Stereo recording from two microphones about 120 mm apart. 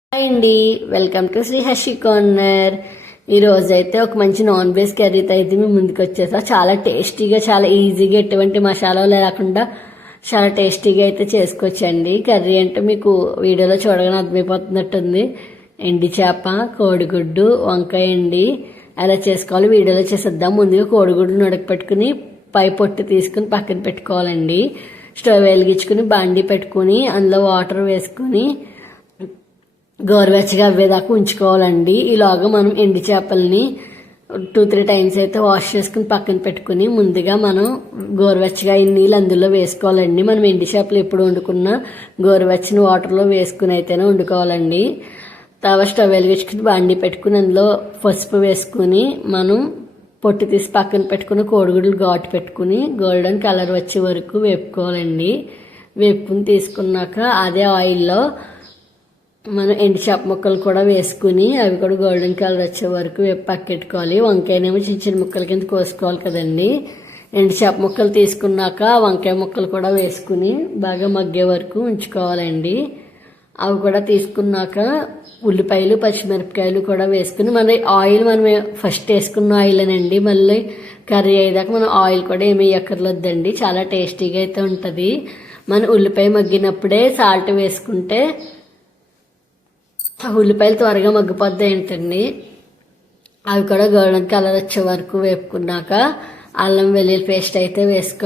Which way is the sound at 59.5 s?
15° left (ahead or behind).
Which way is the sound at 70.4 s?
25° left (ahead or behind).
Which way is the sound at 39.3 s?
15° left (ahead or behind).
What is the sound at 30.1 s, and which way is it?
A woman's voice, 20° left (ahead or behind).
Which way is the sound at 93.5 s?
10° left (ahead or behind).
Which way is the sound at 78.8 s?
15° left (ahead or behind).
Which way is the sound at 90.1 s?
10° left (ahead or behind).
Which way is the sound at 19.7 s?
15° left (ahead or behind).